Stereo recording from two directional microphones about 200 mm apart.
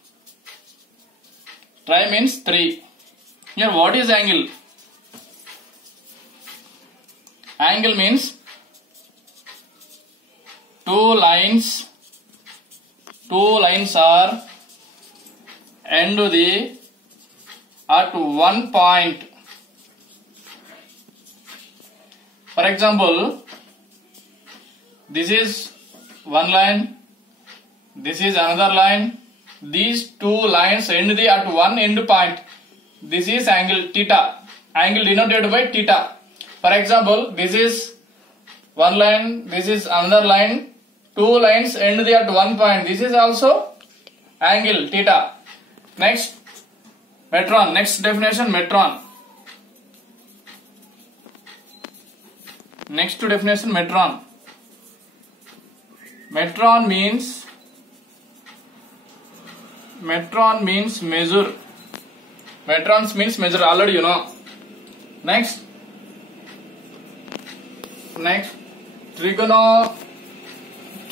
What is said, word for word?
Try means three. Here what is angle? Angle means two lines. Two lines are end to the at one point. For example, this is one line, this is another line. These two lines end the at one end point. This is angle theta. Angle denoted by theta. For example, this is one line, this is another line. Two lines end the at one point. This is also angle theta. Next, metron. Next definition, metron. Next to definition, metron. Metron means metron means measure. Metrons means measure. Already you know. Next, next trigono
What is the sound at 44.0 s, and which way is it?
Speech, 10° right (ahead or behind).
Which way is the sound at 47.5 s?
5° right (ahead or behind).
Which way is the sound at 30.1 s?
10° right (ahead or behind).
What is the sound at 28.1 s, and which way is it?
Speech, 10° right (ahead or behind).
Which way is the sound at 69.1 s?
25° right (ahead or behind).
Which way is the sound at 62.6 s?
20° right (ahead or behind).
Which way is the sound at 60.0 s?
15° right (ahead or behind).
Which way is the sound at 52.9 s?
5° right (ahead or behind).